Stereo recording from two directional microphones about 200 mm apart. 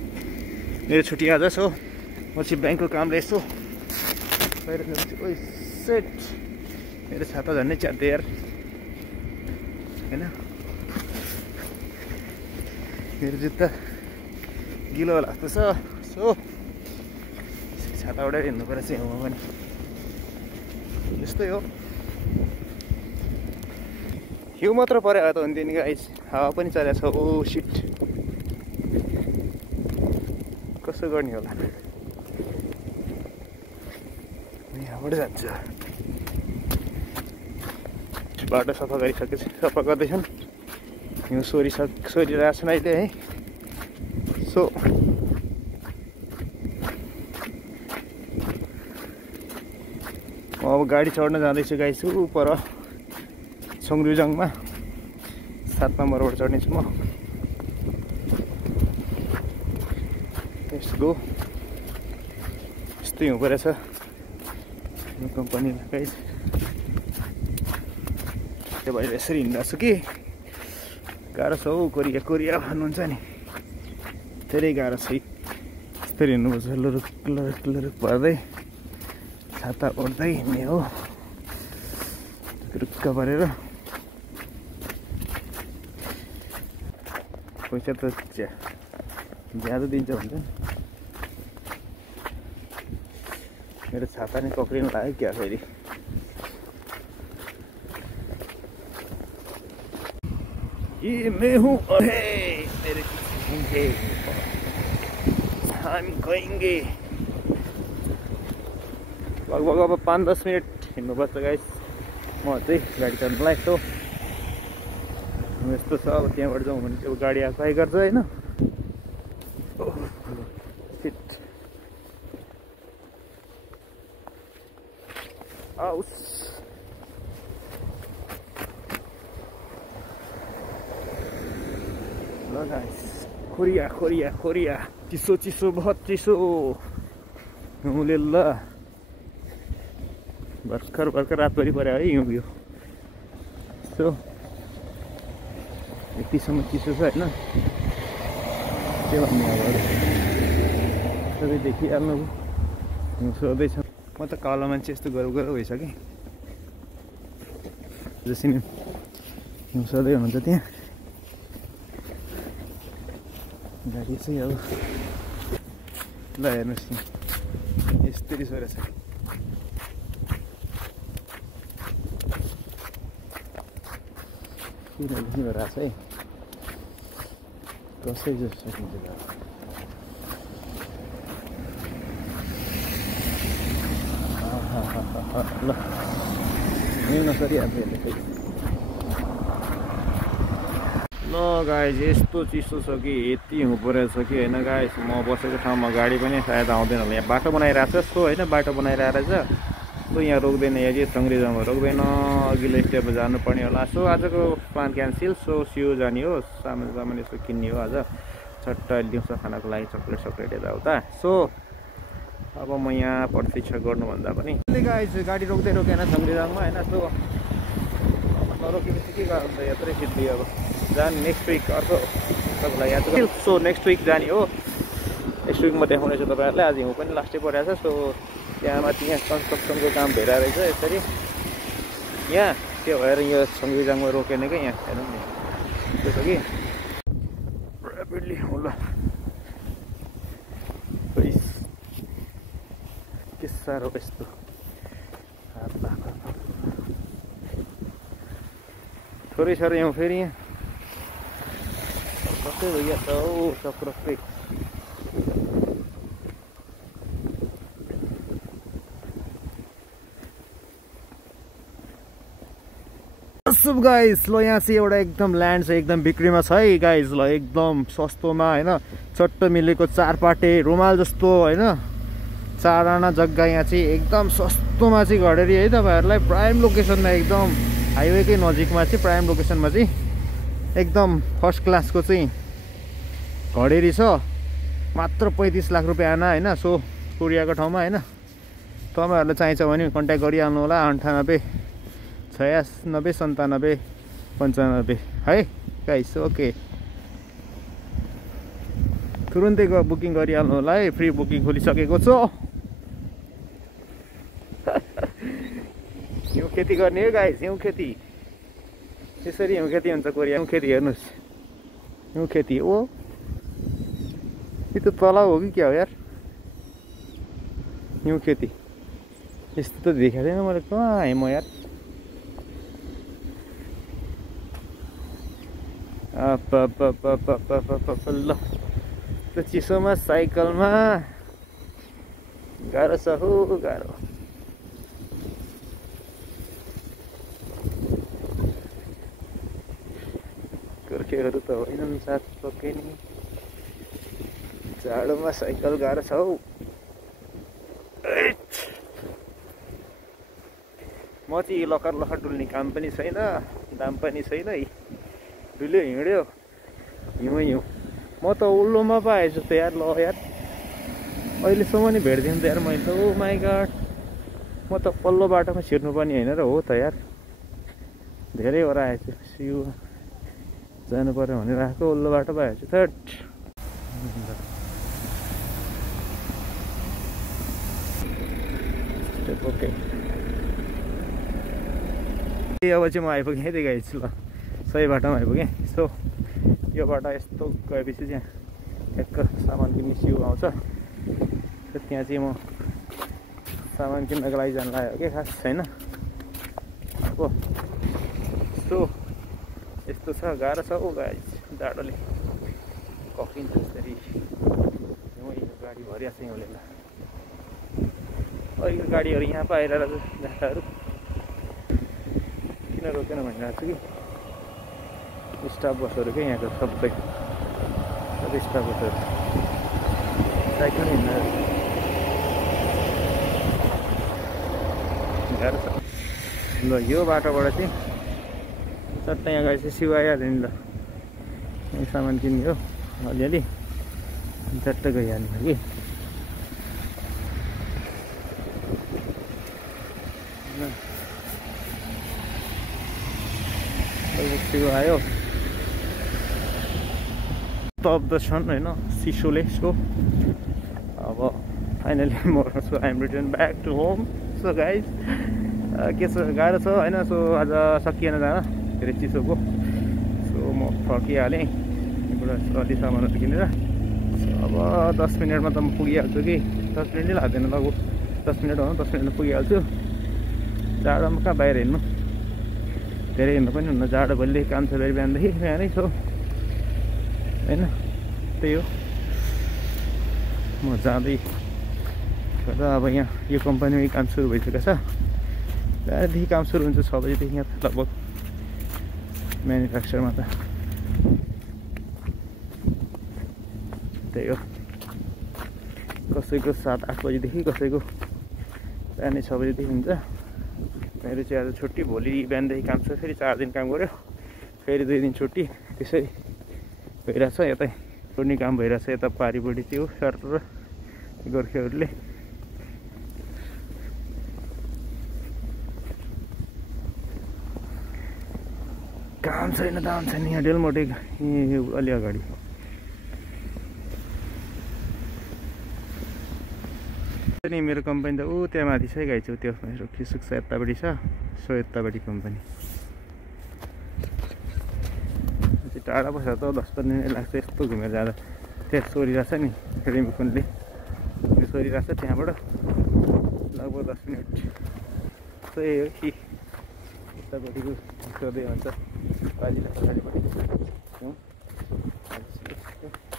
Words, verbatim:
मेरो छुट्टी आज सो म चाहिँ ब्याङ्कको कामले यसो बाहिर जान्छु। ओइ सेट मेरो छाता झन्डै च्यात्दै यार हैन। मेरो जुत्ता गिलो होला जस्तो छ। सो छाता उडाएर हिँड्नु पर्छ यहाँ पनि यस्तै हो। हिउँ मात्र पऱ्यो त हुन्थ्यो नि गाइस, हावा पनि चलेको छ। ओ सिट कसो गर्ने होला, यहाँबाट जान्छ। बाटो सफा गरिसके सफा गर्दैछन्, हिउँ सोरिसक सोरिरहेको छन् अहिले है। सो म अब गाडी चढ्न जाँदैछु गाइस ऊ पर छोङरुजङमा सात नम्बरबाट चढ्नेछु म। Let's go. यस्तै हिउँ परेछ कम्पनी गाइस, त्यो भएर यसरी हिँड्दा छु कि गाह्रो छ हौ। कोरिया कोरिया भन्नुहुन्छ नि, धेरै गाह्रो छ। यस्तरी हिँड्नुपर्छ लुरुक लुरुक लुरुक पर्दै छाता ओढ्दै हिँड्ने हो रुक्क परेर। पैसा त ज्यादा दिन्छ भन्छ। मेरो छाता नै पक्रिनु लाग्यो क्या फेरि। ये मैं हूँ अहे मेरे पीछे हम गएंगे। लगभग अब पाँच दस मिनट हिँड्नुपर्छ गाइस म चाहिँ गाडी चढ्नुलाई। यस्तो यस्तो छ। अब त्यहाँबाट जाउँ भने चाहिँ गाडी आफै गर्छ होइन। सिट आउस ल गाइस। कोरिया कोरिया कोरिया चिसो चिसो बहुत चिसो हिउँले ल भर्खर भर्खर रातभरि पऱ्यो है हिउँ यो। सो यतिसम्म चिसो छ होइन, के भन्ने अब सबै देखिहाल्नु। हिउँ सोध्दैछ। म त कालो मान्छे यस्तो गरौँ गरौँ भइसक्यो। जसरी हिउँ सोध्दै हुनुहुन्छ त्यहाँ गाडी चाहिँ अब ल हेर्नुहोस् नि यस्तरी सोरेछ। किन भइरहेको छ है कसै जस्तो सकिन्छ। ल हिउँ नसरिहाल्छ यसले फेरि। ल गाइस यस्तो चिसो छ कि यति हिउँ परेको छ कि होइन गाइस। म बसेको ठाउँमा गाडी पनि सायद आउँदैन होला। यहाँ बाटो बनाइरहेको छ सो होइन, बाटो बनाइरहेको छ सो यहाँ रोक्दैन। यहाँ छोङरुजङमा रोक्दैन, अघिल्लो स्टेपमा जानुपर्ने होला। सो आजको प्लान क्यान्सिल। सो सिउ जाने हो, सामान सामान यसो किन्ने हो आज छट्टा दिउँसो खानाको लागि चक्लेट सक्लेट यताउता। सो अब म यहाँ प्रतीक्षा गर्नुभन्दा पनि गाइस गाडी रोक्दै रोकेन छोङरुजङमा होइन। सो नरोकेपछि के गर्नु यत्रै सिद्धि अब जाने नेक्स्ट विक अर्को तपाईँलाई याद। सो नेक्स्ट विक जाने हो। नेक्स्ट विक म देखाउनेछु तपाईँहरूलाई। आज हिउँ पनि लास्टै परेको छ। सो त्यहाँ माथि यहाँ कन्स्ट्रक्सनको काम भइरहेको रहेछ यसरी यहाँ, त्यो भएर यो छोङरुजङमा रोकेन क्या यहाँ हेरौँ नि त्यसो कि ऱ्यापिडली होला। के साह्रो यस्तो थोरै साह्रो यहाँ फेरि यहाँ कतै भइहाल्छ हौ चक्रक्कै। सब गाइस ल यहाँ चाहिँ एउटा एकदम ल्यान्ड चाहिँ एकदम बिक्रीमा छ है गाइस। ल एकदम सस्तोमा होइन, चट्ट मिलेको चारपाटे रुमाल जस्तो होइन, चार आना जग्गा यहाँ चाहिँ एकदम सस्तोमा चाहिँ घडेरी है तपाईँहरूलाई। प्राइम लोकेसनमा एकदम हाइवेकै नजिकमा चाहिँ प्राइम लोकेसनमा चाहिँ एकदम फर्स्ट क्लासको चाहिँ घडेरी छ। मात्र पैँतिस लाख रुपियाँ आना होइन। सो कोरियाको ठाउँमा होइन। तपाईँहरूलाई चाहिन्छ भने कन्ट्याक्ट गरिहाल्नु होला अन्ठानब्बे छयानब्बे सन्तानब्बे पन्चानब्बे है गाइस। ओके तुरुन्तै बुकिङ गरिहाल्नु होला है, फ्री बुकिङ खोलिसकेको छु। हिउँ खेती गर्ने हो गाइस, हिउँ खेती यसरी हिउँ खेती हुन्छ कोरिया। हिउँ खेती हेर्नुहोस्, हिउँ खेती ओ यो त तलाउ हो कि क्या हो यार, हिउँ खेती यस्तो त देखाएको थिएन मैले। कहाँ आएँ म यार, ल त्यो चिसोमा साइकलमा गाह्रो छ हो गाह्रो। गोर्खेहरू त होइनन् साथ पक्कै नि, जाडोमा साइकल गाह्रो छ हौ। म चाहिँ लखर लखर डुल्ने काम पनि छैन, दाम पनि छैन, डुल्यो हिँड्यो हिउँ हिउँ। म त उल्लोमा पो आएछु त यार। ल यार अहिलेसम्म नि भेट्दिनँ त यार मैले त। ओ माई गॉड, म त पल्लो बाटोमा छिर्नु पनि होइन र हो त यार। धेरैवटा आएछु, सिउ जानु पर्यो भनेर आएको, उल्लो बाटो पो आएछु थर्ड। ओके अब चाहिँ म आइपुगेँ है गाइस। ल सही बाटोमा आइपुगेँ। सो यो बाटो यस्तो गएपछि चाहिँ ठ्याक्क सामान किन्ने सिउ आउँछ। त्यहाँ चाहिँ म सामान किन्नको लागि जानु लाग्यो कि खास छैन अब। सो यस्तो छ, गाह्रो छ हो गाइस जाडोले कफिन्छ यसरी। गाडी भरिया छ हिउँले। अहिलेको गाडीहरू यहाँ पो आइरहेको छ, जाटाहरू किन रोकेन भनिरहेको छु कि। स्टाफ बसहरू क्या यहाँको सबै सबै स्टाफ बसहरू साइकल हिँड्नु गाह्रो छ। ल यो बाटोबाट चाहिँ चट्ट यहाँ गएपछि सिउ आइहाल्यो नि। ल यहीँ सामान किन्ने हो अलिअलि, चट्ट गइहाल्ने कि। सिउ आयो तप्दछन् होइन चिसोले। सो अब फाइनली म सो I am return back to home. So guys के छ, गाह्रो छ होइन। सो आज सकिएन जान धेरै चिसोको। सो म फर्किहालेँ यहाँबाट अलि सामानहरू किनेर। अब दस मिनटमा त म पुगिहाल्छु कि, दस मिनट नै लाग्दैन लगभग, दस मिनट हो दस मिनटमा पुगिहाल्छु। जाडोमा कहाँ बाहिर हिँड्नु, धेरै हिँड्नु पनि हुन्न, जाडो बल्ली काम छ फेरि बिहानदेखि बिहानै। सो होइन त्यही हो, म जाँदै गर्दा अब यहाँ यो कम्पनीमै काम सुरु भइसकेको छ। बिहानदेखि काम सुरु हुन्छ छ बजीदेखि यहाँ लगभग म्यानुफ्याक्चरमा त त्यही हो। कसैको सात आठ बजीदेखि, कसैको बिहानै छ बजीदेखि हुन्छ। मेरो चाहिँ आज छुट्टी, भोलि बिहानदेखि काम छ, फेरि चार दिन काम गऱ्यो, फेरि दुई दिन छुट्टी, त्यसरी भइरहेछ। यतै रोड्ने काम भइरहेछ यता पारिपट्टि त्यो सर्ट र गोर्खेहरूले। काम छैन दाम छैन यहाँ डेलमोटे अलि अगाडि। नि मेरो कम्पनी त ऊ त्यहाँ माथि छ गाइस, त्यो मेरो कृषक छ यतापट्टि छ। सो यतापट्टि कम्पनी टाढा बस्दा त दस पन्ध्र मिनट लाग्छ यस्तो घुमेर जाँदा। त्यहाँ सोरिरहेछ नि रेमिकुनले, त्यो सोरिरहेछ त्यहाँबाट लगभग दस मिनट। त्यही हो कि यतापट्टिको सोध्दै हुन्छ बाजीलाई पछाडिपट्टि।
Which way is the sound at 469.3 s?
10° left (ahead or behind).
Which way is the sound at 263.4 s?
10° left (ahead or behind).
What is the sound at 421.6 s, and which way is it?
Vehicle, 40° left (ahead or behind).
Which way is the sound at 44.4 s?
Centre (ahead or behind).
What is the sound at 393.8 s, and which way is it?
Speech, 10° left (ahead or behind).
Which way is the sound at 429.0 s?
25° left (ahead or behind).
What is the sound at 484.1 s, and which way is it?
Speech, 10° left (ahead or behind).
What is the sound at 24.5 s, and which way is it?
Speech, centre (ahead or behind).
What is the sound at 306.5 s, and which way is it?
Speech, 5° right (ahead or behind).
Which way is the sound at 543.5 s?
5° left (ahead or behind).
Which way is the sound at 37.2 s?
Centre (ahead or behind).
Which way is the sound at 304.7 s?
Centre (ahead or behind).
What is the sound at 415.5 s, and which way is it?
Speech, 15° left (ahead or behind).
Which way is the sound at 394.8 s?
15° left (ahead or behind).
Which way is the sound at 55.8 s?
Centre (ahead or behind).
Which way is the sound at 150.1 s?
55° left (ahead or behind).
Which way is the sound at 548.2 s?
20° right (ahead or behind).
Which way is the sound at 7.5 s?
Centre (ahead or behind).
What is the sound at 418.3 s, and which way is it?
Speech, 15° left (ahead or behind).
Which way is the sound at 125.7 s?
10° left (ahead or behind).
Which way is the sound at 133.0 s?
15° left (ahead or behind).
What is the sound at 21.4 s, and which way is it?
Speech, centre (ahead or behind).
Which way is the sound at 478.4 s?
10° left (ahead or behind).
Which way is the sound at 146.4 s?
Centre (ahead or behind).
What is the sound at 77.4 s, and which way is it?
Speech, 10° left (ahead or behind).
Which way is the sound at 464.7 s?
Centre (ahead or behind).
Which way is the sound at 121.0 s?
15° left (ahead or behind).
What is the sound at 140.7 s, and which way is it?
Speech, 10° left (ahead or behind).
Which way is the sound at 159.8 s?
20° left (ahead or behind).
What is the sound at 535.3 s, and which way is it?
Speech, 5° left (ahead or behind).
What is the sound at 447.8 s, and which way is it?
Speech, 5° left (ahead or behind).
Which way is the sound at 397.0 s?
Centre (ahead or behind).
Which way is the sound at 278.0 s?
5° left (ahead or behind).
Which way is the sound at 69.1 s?
Centre (ahead or behind).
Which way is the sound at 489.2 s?
5° left (ahead or behind).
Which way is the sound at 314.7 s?
5° left (ahead or behind).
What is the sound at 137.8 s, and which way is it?
Speech, 5° left (ahead or behind).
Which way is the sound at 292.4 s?
Centre (ahead or behind).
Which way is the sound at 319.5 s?
Centre (ahead or behind).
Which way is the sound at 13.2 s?
5° left (ahead or behind).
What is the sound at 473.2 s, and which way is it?
A man's voice, 5° left (ahead or behind).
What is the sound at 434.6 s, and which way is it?
Speech, 10° left (ahead or behind).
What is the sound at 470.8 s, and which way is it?
Speech, 10° left (ahead or behind).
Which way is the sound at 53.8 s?
5° left (ahead or behind).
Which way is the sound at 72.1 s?
5° left (ahead or behind).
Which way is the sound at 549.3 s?
Centre (ahead or behind).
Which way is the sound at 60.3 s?
Centre (ahead or behind).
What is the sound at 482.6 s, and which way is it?
Speech, 10° left (ahead or behind).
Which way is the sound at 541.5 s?
5° left (ahead or behind).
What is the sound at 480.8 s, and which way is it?
A man's voice, 5° left (ahead or behind).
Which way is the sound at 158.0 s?
15° left (ahead or behind).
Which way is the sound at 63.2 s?
5° left (ahead or behind).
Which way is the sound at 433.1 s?
25° left (ahead or behind).